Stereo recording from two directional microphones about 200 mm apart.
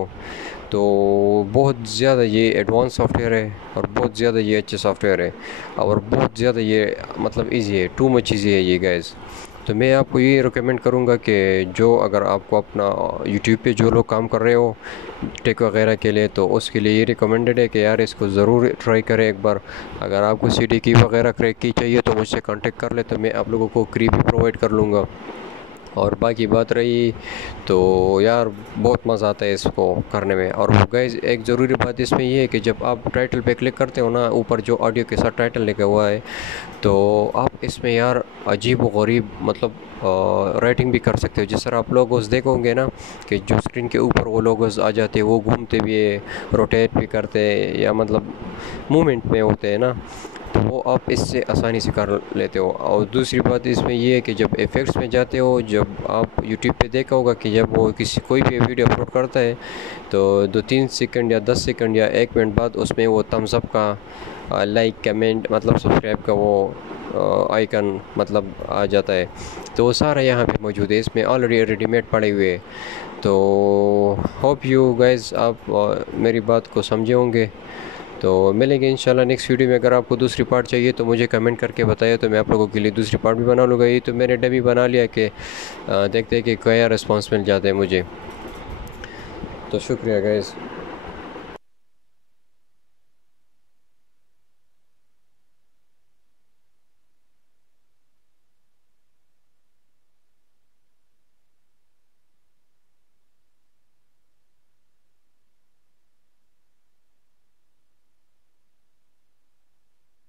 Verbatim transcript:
तो बहुत ज़्यादा ये एडवांस सॉफ्टवेयर है और बहुत ज़्यादा ये अच्छे सॉफ्टवेयर है और बहुत ज़्यादा ये मतलब इजी है, टू मच इजी है ये गाइस। तो मैं आपको ये रिकमेंड करूँगा कि जो अगर आपको अपना यूट्यूब पे जो लोग काम कर रहे हो टेक वगैरह के लिए, तो उसके लिए ये रिकमेंडेड है कि यार इसको ज़रूर ट्राई करें एक बार। अगर आपको सी डी की वगैरह क्रैक की चाहिए तो मुझसे कांटेक्ट कर ले, तो मैं आप लोगों को की भी प्रोवाइड कर लूँगा। और बाकी बात रही तो यार बहुत मज़ा आता है इसको करने में। और गाइस एक ज़रूरी बात इसमें ये है कि जब आप टाइटल पे क्लिक करते हो ना, ऊपर जो ऑडियो के साथ टाइटल लिखा हुआ है, तो आप इसमें यार अजीब व गरीब मतलब राइटिंग भी कर सकते हो। जिस तरह आप लोगोस देखोगे ना कि जो स्क्रीन के ऊपर वो लोगोस आ जाते हैं, वो घूमते भी है, रोटेट भी करते हैं या मतलब मूवमेंट में होते हैं ना, तो वो आप इससे आसानी से कर लेते हो। और दूसरी बात इसमें ये है कि जब इफ़ेक्ट्स में जाते हो, जब आप यूट्यूब पे देखा होगा कि जब वो किसी कोई भी वीडियो अपलोड करता है तो दो तीन सेकंड या दस सेकंड या एक मिनट बाद उसमें वो थम्स अप का, लाइक, कमेंट मतलब सब्सक्राइब का वो आइकन मतलब आ जाता है। तो वो सारा यहाँ पे मौजूद है, इसमें ऑलरेडी रेडीमेड पड़े हुए। तो होप यू गाइज़ आप मेरी बात को समझे होंगे। तो मिलेंगे इंशाल्लाह नेक्स्ट वीडियो में। अगर आपको दूसरी पार्ट चाहिए तो मुझे कमेंट करके बताइए, तो मैं आप लोगों के लिए दूसरी पार्ट भी बना लूँगा। ये तो मैंने डमी बना लिया कि देखते हैं कि क्या रिस्पांस मिल जाता है मुझे। तो शुक्रिया गाइस।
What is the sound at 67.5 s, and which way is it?
Speech, 55° left (ahead or behind).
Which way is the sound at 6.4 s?
55° left (ahead or behind).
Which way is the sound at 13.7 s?
60° left (ahead or behind).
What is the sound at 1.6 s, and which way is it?
Speech, 45° left (ahead or behind).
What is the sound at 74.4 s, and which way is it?
Speech, 50° left (ahead or behind).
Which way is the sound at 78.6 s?
45° left (ahead or behind).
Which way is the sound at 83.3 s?
50° left (ahead or behind).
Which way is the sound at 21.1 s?
60° left (ahead or behind).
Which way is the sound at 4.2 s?
55° left (ahead or behind).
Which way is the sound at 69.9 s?
45° left (ahead or behind).